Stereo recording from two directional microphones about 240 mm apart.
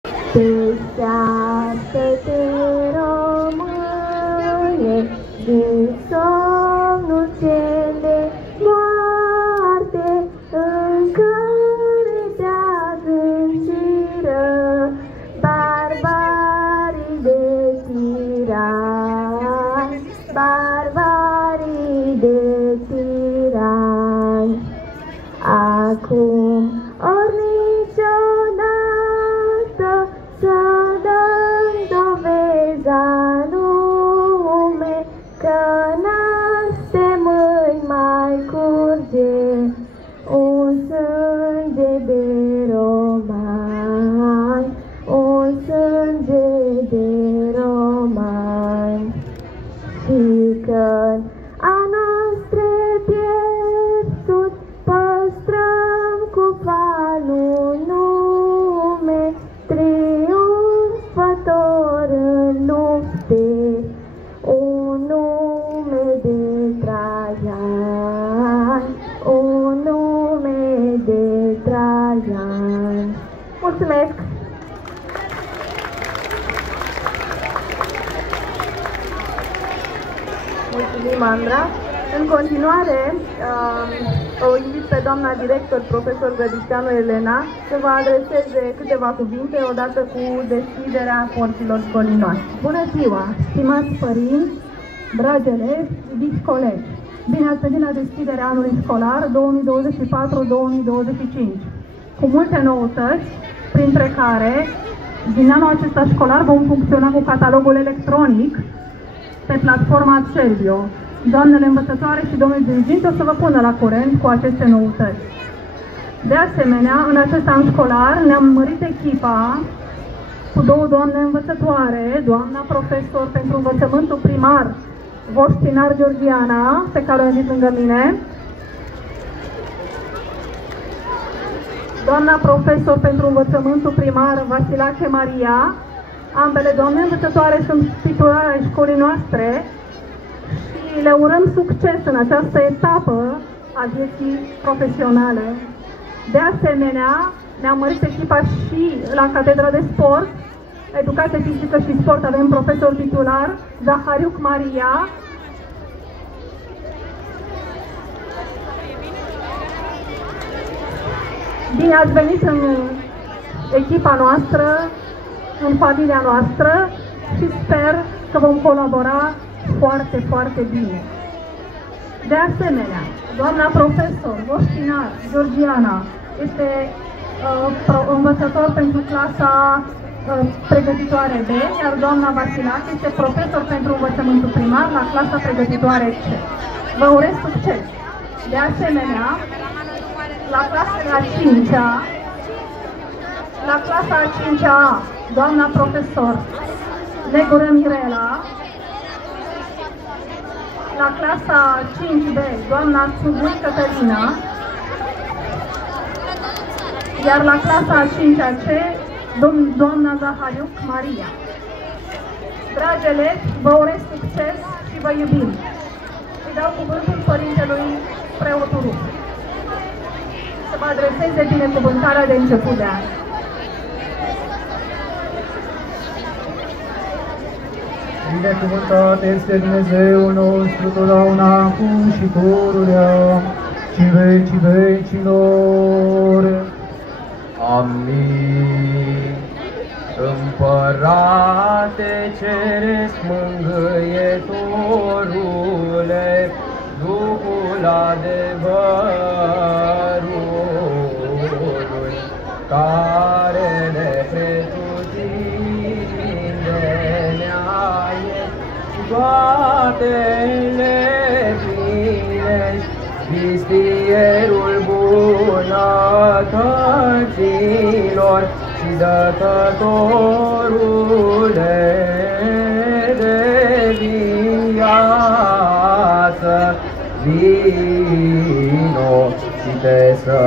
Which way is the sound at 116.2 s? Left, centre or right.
Centre.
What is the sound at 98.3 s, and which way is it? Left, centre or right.
A woman's voice, centre.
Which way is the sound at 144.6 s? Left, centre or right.
Centre.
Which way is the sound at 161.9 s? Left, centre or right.
Centre.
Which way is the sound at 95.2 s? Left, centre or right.
Centre.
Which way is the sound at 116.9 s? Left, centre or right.
Centre.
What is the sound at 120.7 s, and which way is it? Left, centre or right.
A woman's voice, centre.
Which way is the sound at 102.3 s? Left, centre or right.
Centre.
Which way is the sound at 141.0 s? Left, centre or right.
Centre.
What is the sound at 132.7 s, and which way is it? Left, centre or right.
A woman's voice, centre.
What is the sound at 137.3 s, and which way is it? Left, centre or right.
A woman's voice, centre.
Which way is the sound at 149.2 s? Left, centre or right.
Centre.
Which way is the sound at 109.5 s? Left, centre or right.
Centre.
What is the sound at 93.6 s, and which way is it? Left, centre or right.
A woman's voice, centre.